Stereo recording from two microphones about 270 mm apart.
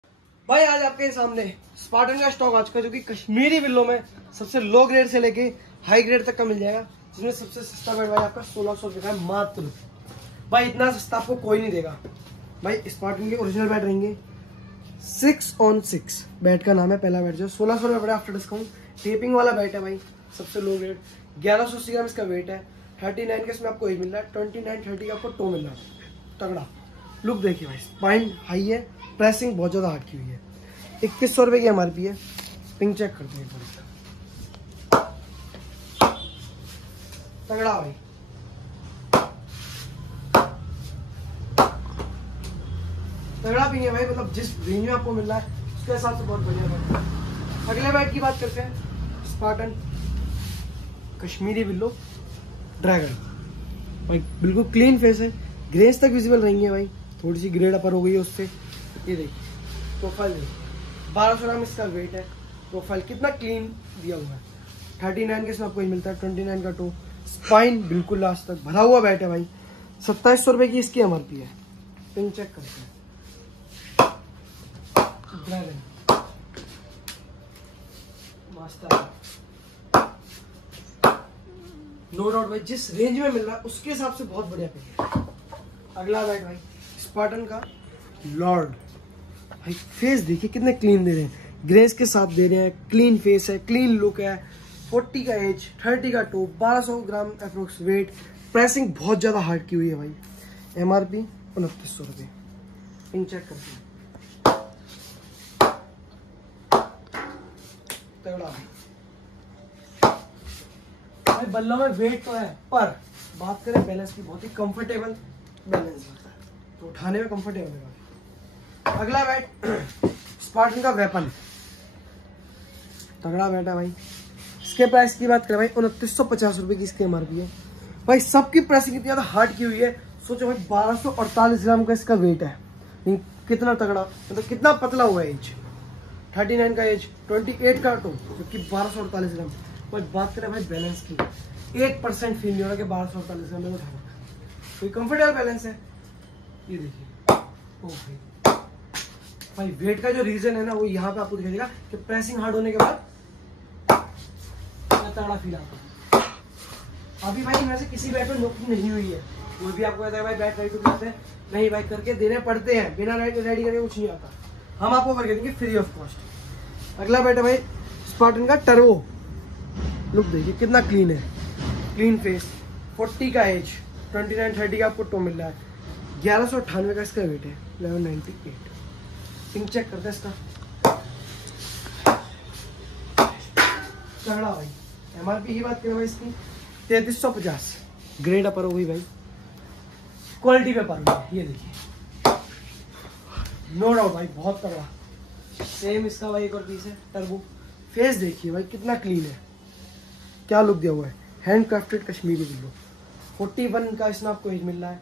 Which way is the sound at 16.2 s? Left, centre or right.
Centre.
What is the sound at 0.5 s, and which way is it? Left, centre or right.
A man's voice, right.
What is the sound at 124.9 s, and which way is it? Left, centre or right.
A woman's voice, centre.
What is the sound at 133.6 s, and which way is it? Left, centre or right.
Speech, centre.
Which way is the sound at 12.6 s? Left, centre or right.
Centre.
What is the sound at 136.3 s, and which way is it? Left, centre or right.
Speech, centre.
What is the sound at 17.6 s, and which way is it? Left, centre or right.
Speech, centre.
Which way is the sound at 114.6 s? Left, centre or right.
Centre.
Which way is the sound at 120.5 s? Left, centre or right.
Centre.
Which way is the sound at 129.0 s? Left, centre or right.
Centre.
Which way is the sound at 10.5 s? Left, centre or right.
Centre.